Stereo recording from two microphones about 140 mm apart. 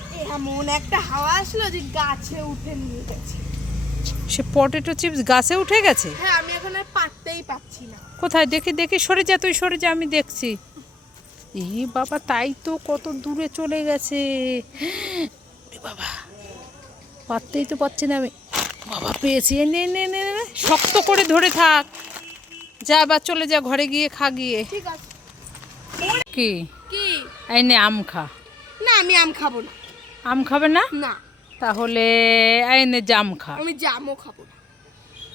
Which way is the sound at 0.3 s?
20° right (ahead or behind).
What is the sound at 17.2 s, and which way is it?
Speech, 10° right (ahead or behind).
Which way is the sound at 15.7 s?
10° right (ahead or behind).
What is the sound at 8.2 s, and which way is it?
Speech, 5° right (ahead or behind).